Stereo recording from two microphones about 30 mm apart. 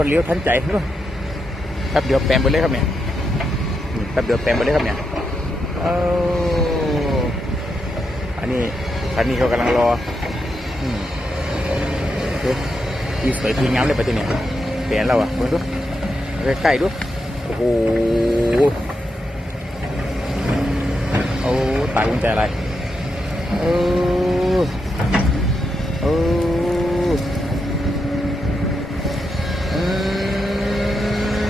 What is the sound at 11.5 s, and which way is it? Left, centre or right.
Vehicle, right.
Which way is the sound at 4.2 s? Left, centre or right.
Centre.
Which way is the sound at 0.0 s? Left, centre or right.
Right.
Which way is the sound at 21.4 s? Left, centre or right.
Right.